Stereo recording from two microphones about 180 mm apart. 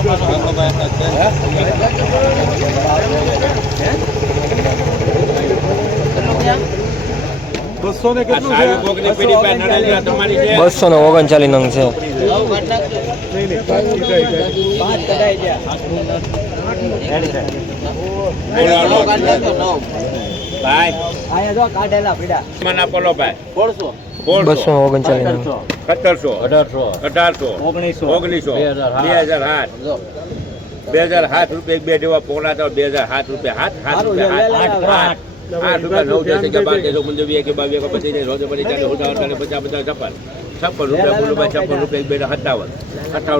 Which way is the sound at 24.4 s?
5° right (ahead or behind).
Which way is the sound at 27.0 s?
5° right (ahead or behind).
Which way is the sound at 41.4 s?
15° right (ahead or behind).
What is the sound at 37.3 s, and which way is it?
A man's voice, 45° right (ahead or behind).